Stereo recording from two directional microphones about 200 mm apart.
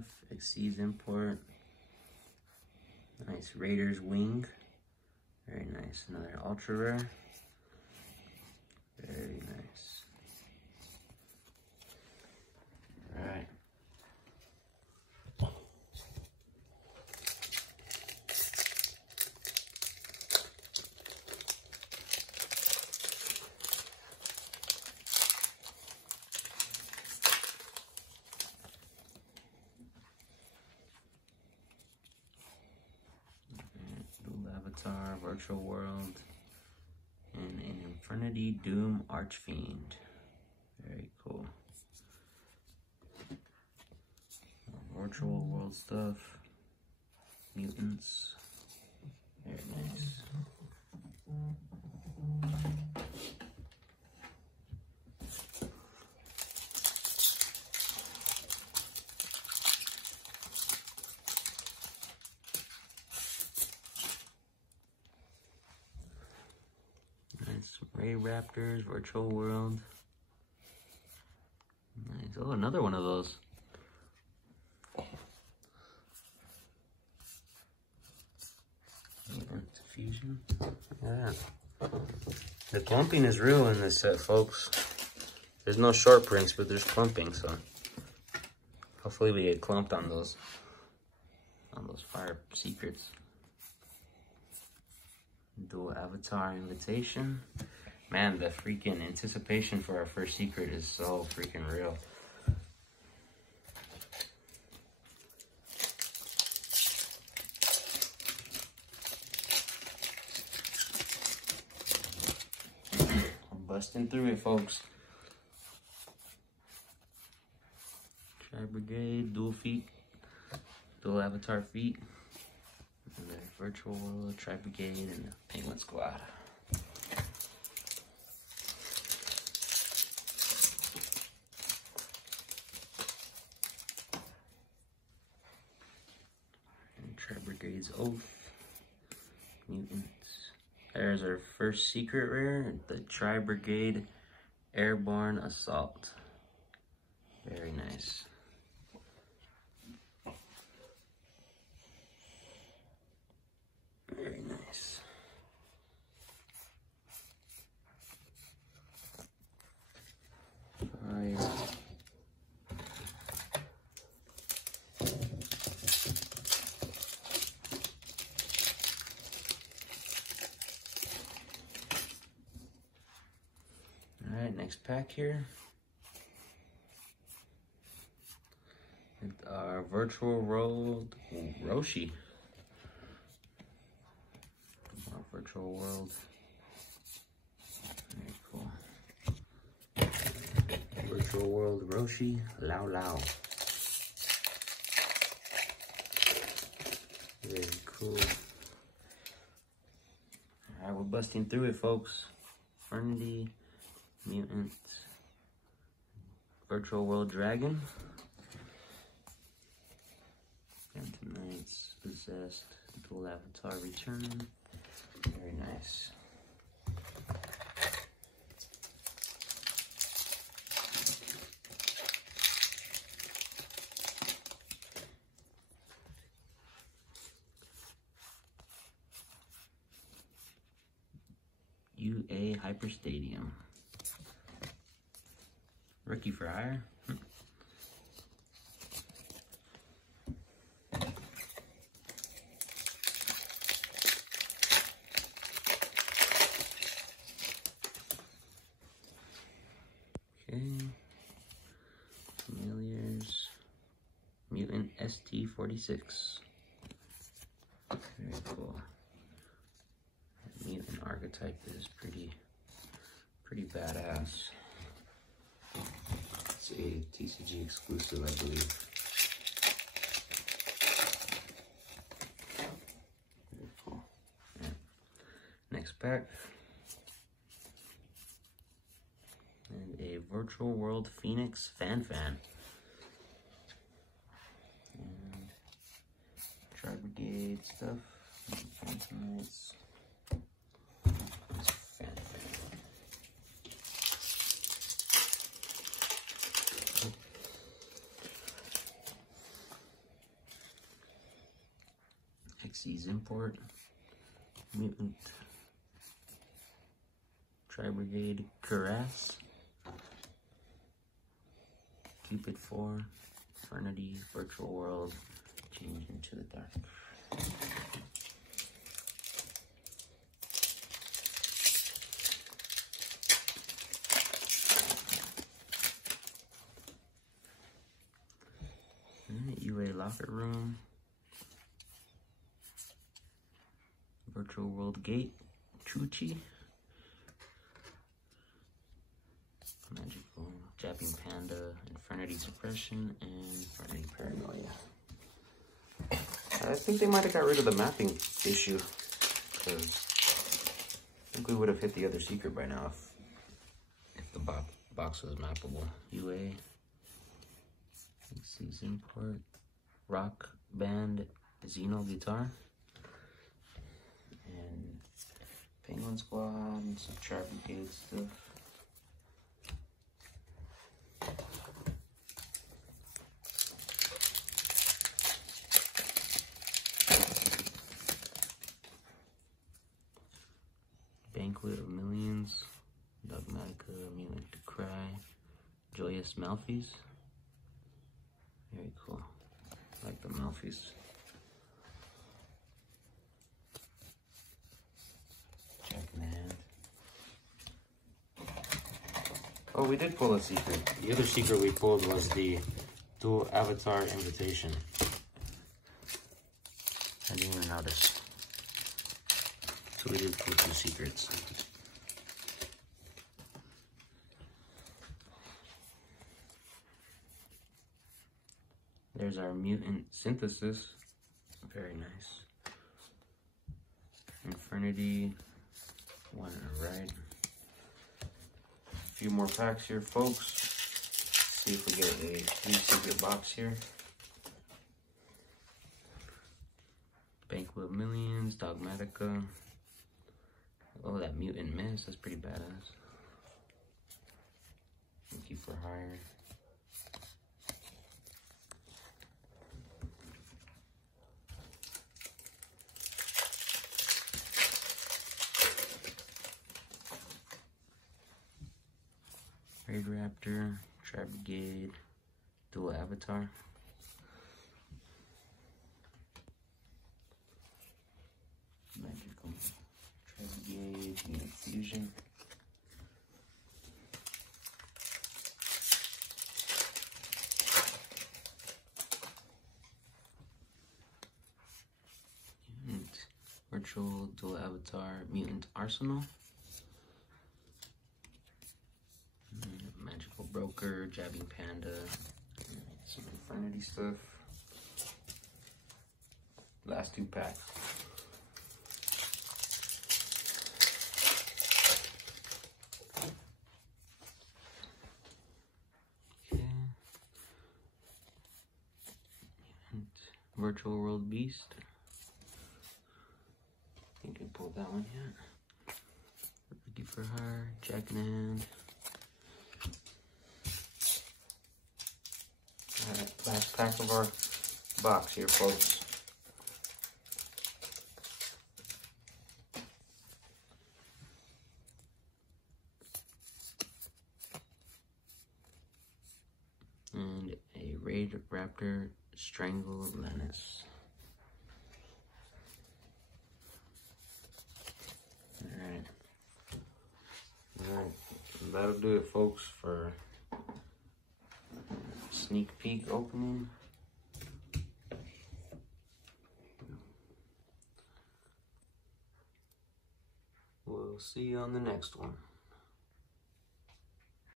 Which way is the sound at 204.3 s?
10° right (ahead or behind).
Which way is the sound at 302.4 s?
15° right (ahead or behind).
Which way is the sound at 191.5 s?
10° right (ahead or behind).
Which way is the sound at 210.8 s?
5° right (ahead or behind).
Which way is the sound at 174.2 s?
5° right (ahead or behind).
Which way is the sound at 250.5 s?
5° right (ahead or behind).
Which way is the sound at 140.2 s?
5° right (ahead or behind).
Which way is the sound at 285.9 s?
55° right (ahead or behind).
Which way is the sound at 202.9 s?
10° right (ahead or behind).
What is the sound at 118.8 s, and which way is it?
Speech, 5° right (ahead or behind).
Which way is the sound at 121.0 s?
5° right (ahead or behind).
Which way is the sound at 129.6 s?
35° right (ahead or behind).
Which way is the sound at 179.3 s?
5° right (ahead or behind).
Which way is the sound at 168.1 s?
50° right (ahead or behind).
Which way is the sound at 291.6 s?
20° right (ahead or behind).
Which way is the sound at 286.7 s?
5° right (ahead or behind).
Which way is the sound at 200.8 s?
10° right (ahead or behind).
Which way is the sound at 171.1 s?
30° right (ahead or behind).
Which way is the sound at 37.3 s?
10° right (ahead or behind).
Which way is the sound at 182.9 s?
5° right (ahead or behind).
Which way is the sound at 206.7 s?
10° right (ahead or behind).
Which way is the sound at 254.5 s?
5° right (ahead or behind).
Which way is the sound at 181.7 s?
5° right (ahead or behind).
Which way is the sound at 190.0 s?
50° right (ahead or behind).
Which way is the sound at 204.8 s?
10° right (ahead or behind).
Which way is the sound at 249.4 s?
55° right (ahead or behind).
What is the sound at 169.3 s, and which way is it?
Crumpling, 50° right (ahead or behind).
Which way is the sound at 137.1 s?
5° right (ahead or behind).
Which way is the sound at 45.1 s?
10° right (ahead or behind).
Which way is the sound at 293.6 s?
40° right (ahead or behind).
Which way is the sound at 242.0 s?
60° right (ahead or behind).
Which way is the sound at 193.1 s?
55° right (ahead or behind).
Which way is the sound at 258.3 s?
Centre (ahead or behind).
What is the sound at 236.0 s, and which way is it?
Speech, 10° right (ahead or behind).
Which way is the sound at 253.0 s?
5° right (ahead or behind).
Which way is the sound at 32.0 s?
55° right (ahead or behind).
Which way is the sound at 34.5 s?
10° right (ahead or behind).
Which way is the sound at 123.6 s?
Centre (ahead or behind).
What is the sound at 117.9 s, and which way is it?
Dog, 5° right (ahead or behind).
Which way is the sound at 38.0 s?
10° right (ahead or behind).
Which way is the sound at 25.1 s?
20° right (ahead or behind).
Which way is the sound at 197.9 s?
5° right (ahead or behind).